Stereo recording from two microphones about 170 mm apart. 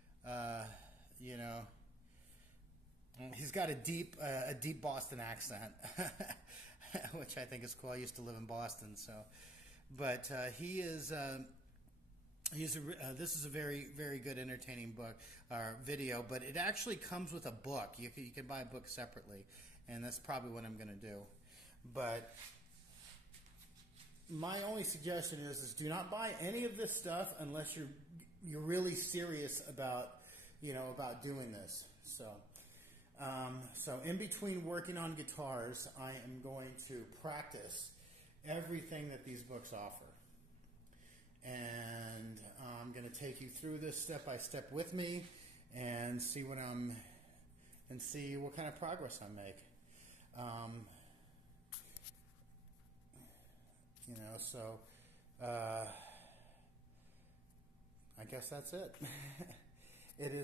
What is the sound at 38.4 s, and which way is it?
Speech, 45° right (ahead or behind).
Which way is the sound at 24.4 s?
20° right (ahead or behind).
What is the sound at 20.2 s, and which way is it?
A man's voice, 5° right (ahead or behind).